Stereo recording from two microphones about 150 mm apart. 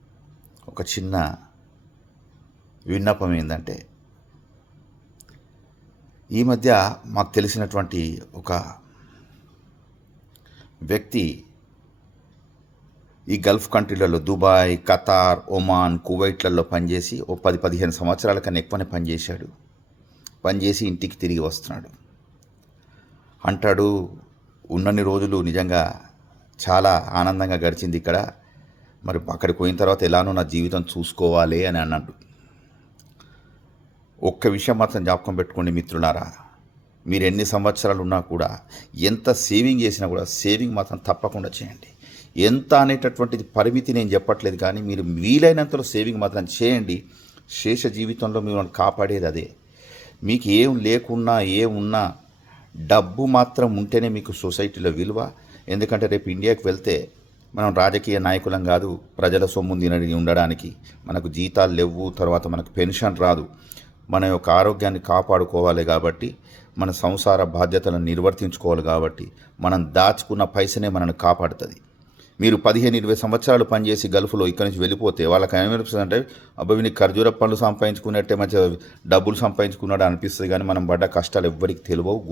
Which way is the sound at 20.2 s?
15° left (ahead or behind).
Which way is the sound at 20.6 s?
15° left (ahead or behind).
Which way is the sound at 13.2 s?
10° left (ahead or behind).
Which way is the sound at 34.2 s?
10° left (ahead or behind).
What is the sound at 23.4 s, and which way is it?
Speech, 15° left (ahead or behind).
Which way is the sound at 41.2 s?
15° left (ahead or behind).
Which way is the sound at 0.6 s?
15° left (ahead or behind).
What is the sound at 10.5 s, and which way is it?
Speech, 10° left (ahead or behind).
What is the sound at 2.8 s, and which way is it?
Speech, 20° left (ahead or behind).